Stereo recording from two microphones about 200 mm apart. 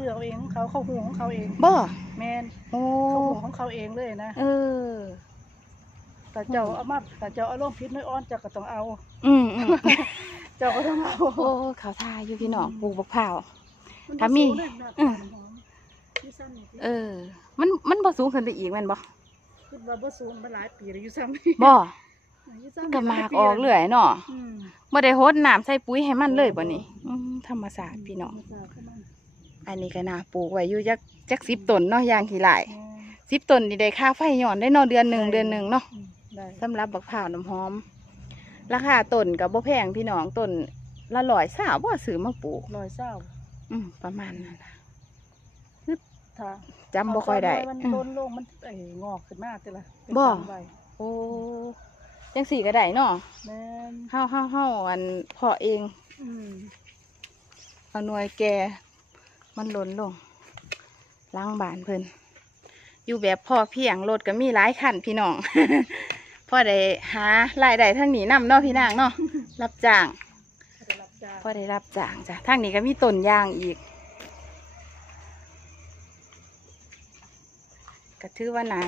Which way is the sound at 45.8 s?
5° left (ahead or behind).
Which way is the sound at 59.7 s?
10° left (ahead or behind).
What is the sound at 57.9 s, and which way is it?
Speech, 5° left (ahead or behind).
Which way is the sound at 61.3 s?
15° left (ahead or behind).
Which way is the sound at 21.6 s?
5° right (ahead or behind).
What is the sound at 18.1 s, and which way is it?
Speech, 10° right (ahead or behind).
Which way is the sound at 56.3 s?
45° right (ahead or behind).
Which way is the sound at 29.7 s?
5° right (ahead or behind).